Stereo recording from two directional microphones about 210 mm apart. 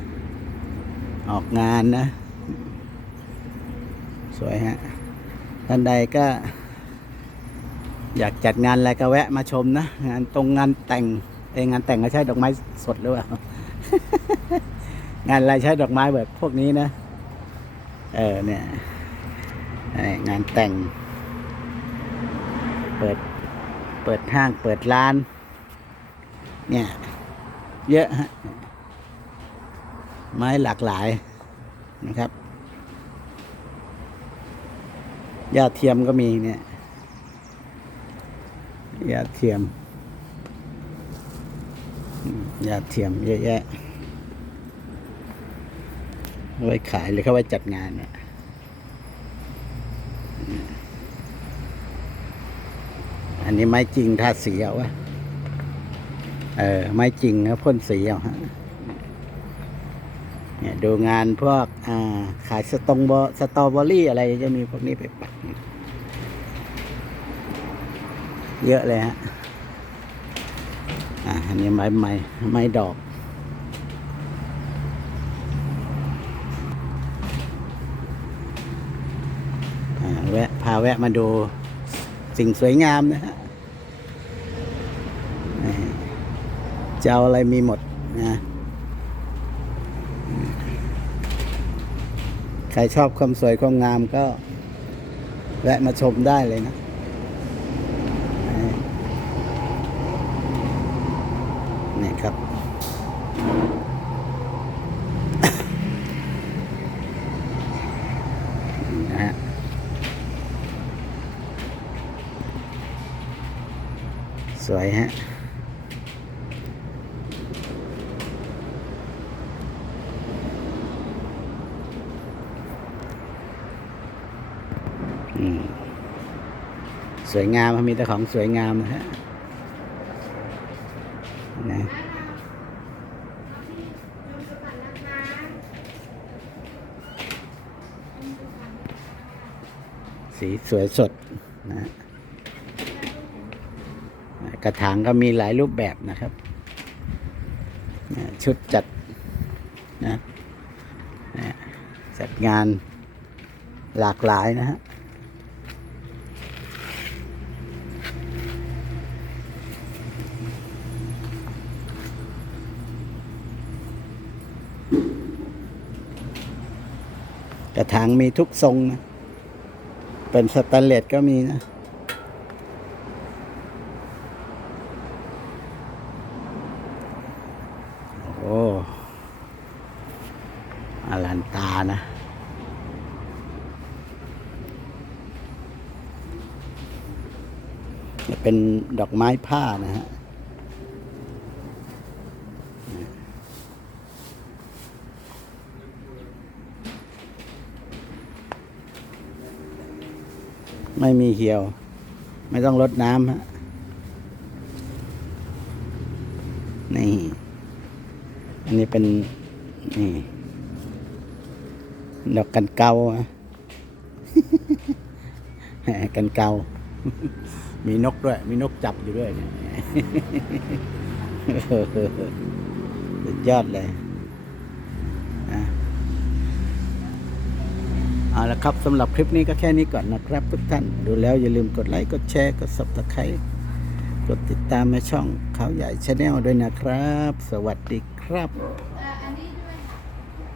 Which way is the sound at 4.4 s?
Centre (ahead or behind).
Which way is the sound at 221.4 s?
Centre (ahead or behind).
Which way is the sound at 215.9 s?
5° right (ahead or behind).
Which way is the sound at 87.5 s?
15° right (ahead or behind).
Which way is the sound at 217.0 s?
Centre (ahead or behind).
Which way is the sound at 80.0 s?
Centre (ahead or behind).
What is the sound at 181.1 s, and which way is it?
A man's voice, 5° right (ahead or behind).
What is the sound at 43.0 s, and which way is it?
Speech, 5° left (ahead or behind).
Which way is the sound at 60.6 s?
Centre (ahead or behind).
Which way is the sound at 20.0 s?
5° right (ahead or behind).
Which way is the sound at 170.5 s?
5° right (ahead or behind).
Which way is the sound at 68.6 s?
15° right (ahead or behind).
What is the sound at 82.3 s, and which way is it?
Speech, centre (ahead or behind).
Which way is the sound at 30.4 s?
Centre (ahead or behind).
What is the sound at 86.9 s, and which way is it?
Speech, 5° right (ahead or behind).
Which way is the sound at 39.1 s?
5° left (ahead or behind).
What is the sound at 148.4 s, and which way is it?
Speech, 20° right (ahead or behind).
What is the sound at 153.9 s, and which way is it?
Speech, 15° right (ahead or behind).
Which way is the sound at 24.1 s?
10° right (ahead or behind).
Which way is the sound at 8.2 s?
5° left (ahead or behind).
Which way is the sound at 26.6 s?
Centre (ahead or behind).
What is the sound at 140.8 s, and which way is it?
Speech, 25° right (ahead or behind).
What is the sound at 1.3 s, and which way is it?
Speech, centre (ahead or behind).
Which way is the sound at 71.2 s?
Centre (ahead or behind).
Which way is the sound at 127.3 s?
5° right (ahead or behind).